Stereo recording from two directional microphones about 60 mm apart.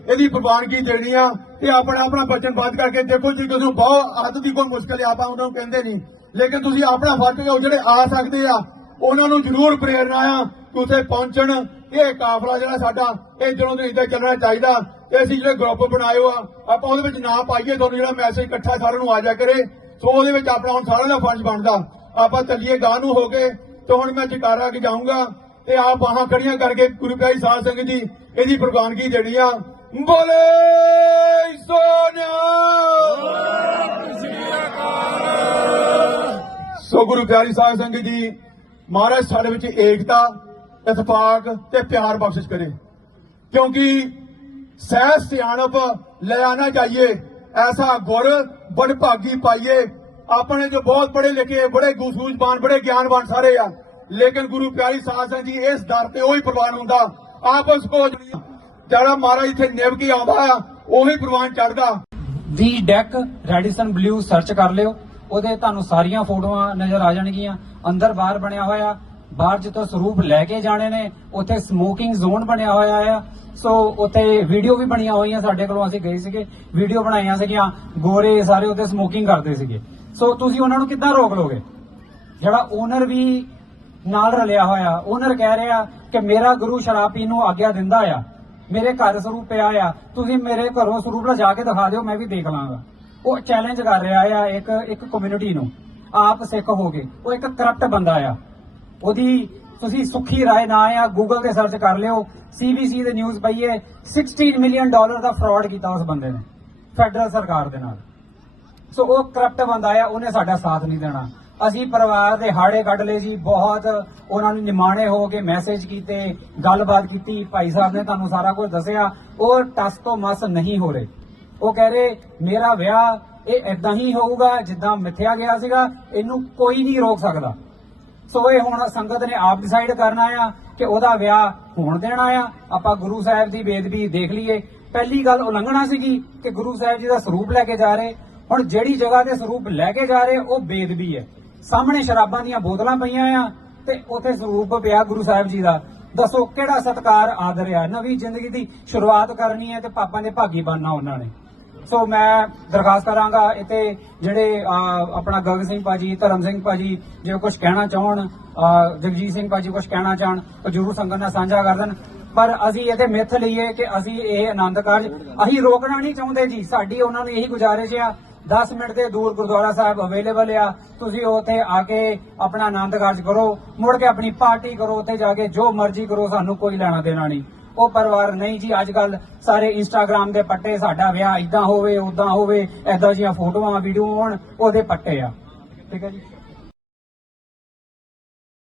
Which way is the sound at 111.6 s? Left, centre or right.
Left.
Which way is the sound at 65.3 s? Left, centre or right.
Left.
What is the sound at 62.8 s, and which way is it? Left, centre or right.
A man's voice, left.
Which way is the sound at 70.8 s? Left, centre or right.
Left.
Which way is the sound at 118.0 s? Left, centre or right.
Left.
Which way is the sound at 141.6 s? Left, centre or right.
Left.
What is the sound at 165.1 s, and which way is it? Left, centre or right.
Speech, left.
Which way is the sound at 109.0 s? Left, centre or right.
Left.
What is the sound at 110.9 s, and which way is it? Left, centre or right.
A man's voice, centre.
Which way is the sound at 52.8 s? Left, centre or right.
Left.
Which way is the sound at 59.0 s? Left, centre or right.
Left.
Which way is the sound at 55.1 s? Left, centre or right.
Left.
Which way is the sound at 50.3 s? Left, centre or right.
Left.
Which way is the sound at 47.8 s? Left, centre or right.
Left.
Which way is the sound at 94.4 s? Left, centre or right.
Left.